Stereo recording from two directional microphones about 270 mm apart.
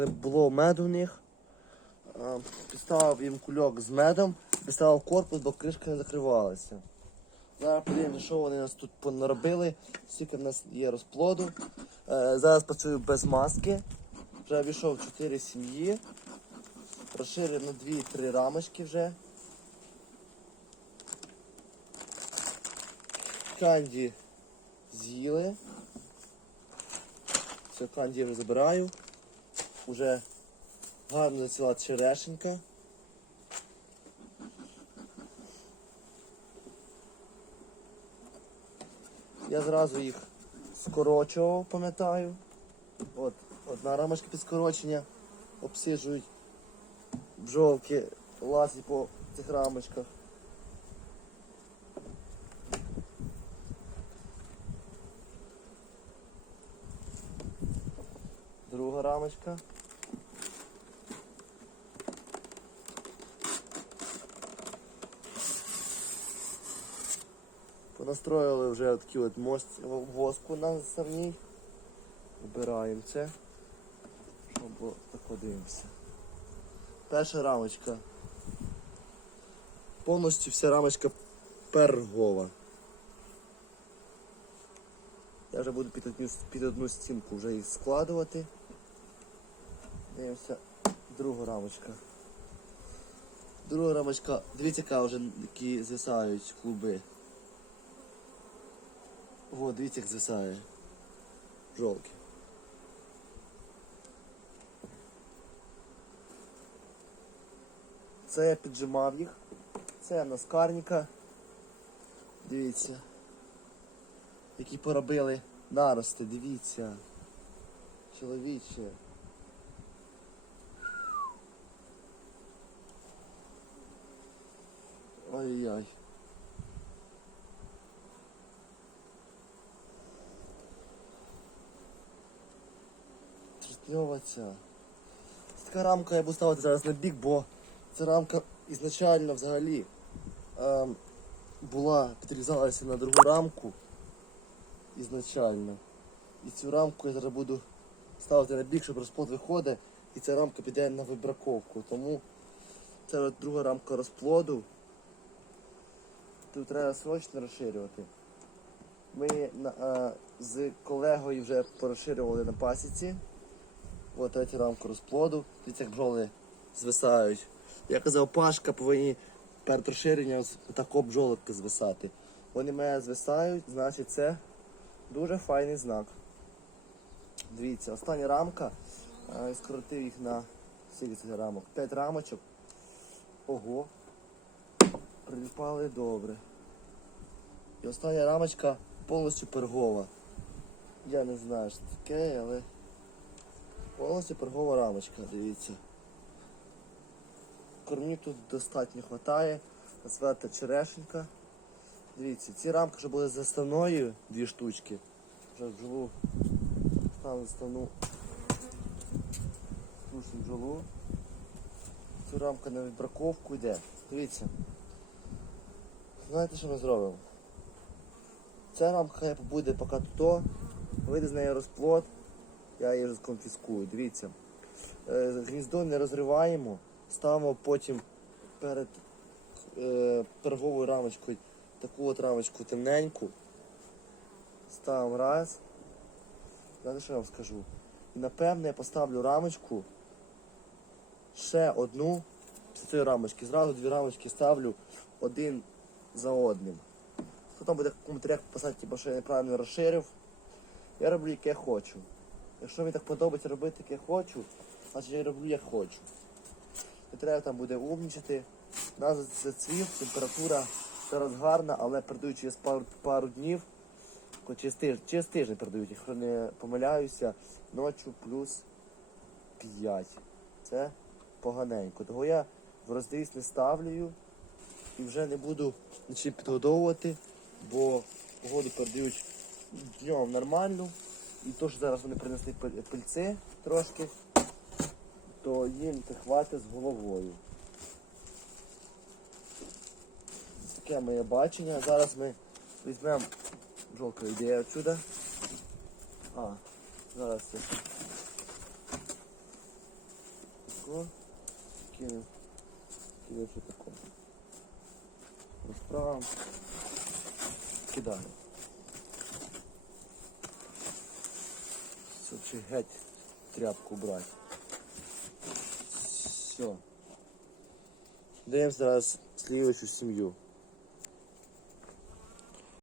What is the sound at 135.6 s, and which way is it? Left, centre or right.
Speech, centre.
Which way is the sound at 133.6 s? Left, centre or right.
Centre.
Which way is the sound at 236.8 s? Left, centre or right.
Centre.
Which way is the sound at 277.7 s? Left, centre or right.
Left.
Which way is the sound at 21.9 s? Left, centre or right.
Centre.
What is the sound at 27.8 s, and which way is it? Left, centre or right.
Speech, centre.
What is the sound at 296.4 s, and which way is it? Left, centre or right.
Speech, centre.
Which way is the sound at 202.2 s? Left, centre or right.
Centre.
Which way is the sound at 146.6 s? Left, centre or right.
Centre.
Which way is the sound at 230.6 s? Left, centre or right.
Left.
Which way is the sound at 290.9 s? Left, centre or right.
Centre.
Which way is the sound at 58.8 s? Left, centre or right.
Centre.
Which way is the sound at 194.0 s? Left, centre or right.
Centre.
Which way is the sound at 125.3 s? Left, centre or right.
Centre.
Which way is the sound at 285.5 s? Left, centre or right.
Left.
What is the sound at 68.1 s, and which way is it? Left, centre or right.
Speech, centre.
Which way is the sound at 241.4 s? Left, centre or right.
Centre.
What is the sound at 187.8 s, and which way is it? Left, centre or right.
Speech, centre.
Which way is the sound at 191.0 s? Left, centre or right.
Left.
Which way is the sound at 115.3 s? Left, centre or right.
Centre.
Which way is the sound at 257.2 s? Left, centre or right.
Centre.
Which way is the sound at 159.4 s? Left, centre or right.
Centre.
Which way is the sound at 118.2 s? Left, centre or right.
Centre.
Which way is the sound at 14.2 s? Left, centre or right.
Centre.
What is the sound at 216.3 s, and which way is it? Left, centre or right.
Speech, centre.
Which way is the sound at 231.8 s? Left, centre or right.
Centre.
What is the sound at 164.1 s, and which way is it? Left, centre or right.
Speech, centre.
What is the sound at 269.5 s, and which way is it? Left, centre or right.
Speech, centre.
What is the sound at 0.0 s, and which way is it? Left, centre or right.
Speech, centre.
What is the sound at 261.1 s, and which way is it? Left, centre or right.
Speech, centre.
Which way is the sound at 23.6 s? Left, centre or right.
Left.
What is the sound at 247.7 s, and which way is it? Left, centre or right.
Speech, centre.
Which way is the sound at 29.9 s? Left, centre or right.
Centre.